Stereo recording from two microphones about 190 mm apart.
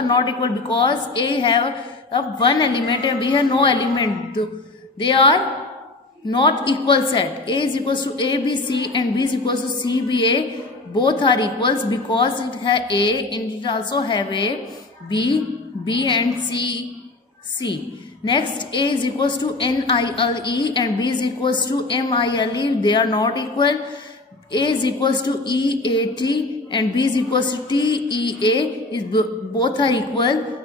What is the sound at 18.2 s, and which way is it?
A woman's voice, 25° left (ahead or behind).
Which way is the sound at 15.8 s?
25° left (ahead or behind).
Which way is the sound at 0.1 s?
20° left (ahead or behind).